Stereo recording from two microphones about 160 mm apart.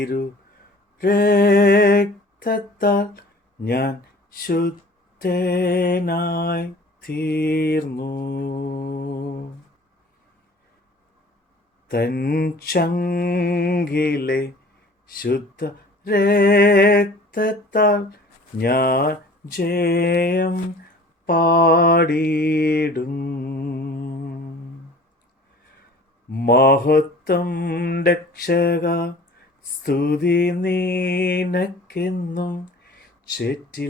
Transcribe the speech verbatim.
രക്തത്താൽ ഞാൻ ശുദ്ധനായി തീർന്നു. തൻ ചങ്കിലെ ശുദ്ധ രക്തത്താൽ ഞാൻ ജയം പാടിയിടും. മഹത്വം രക്ഷക സ്തുതി നിനക്കെന്നും ചേറ്റിൽ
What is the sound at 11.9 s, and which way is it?
Mantra, 75° left (ahead or behind).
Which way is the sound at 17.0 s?
65° left (ahead or behind).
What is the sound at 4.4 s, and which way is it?
Mantra, 70° left (ahead or behind).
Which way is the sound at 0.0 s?
70° left (ahead or behind).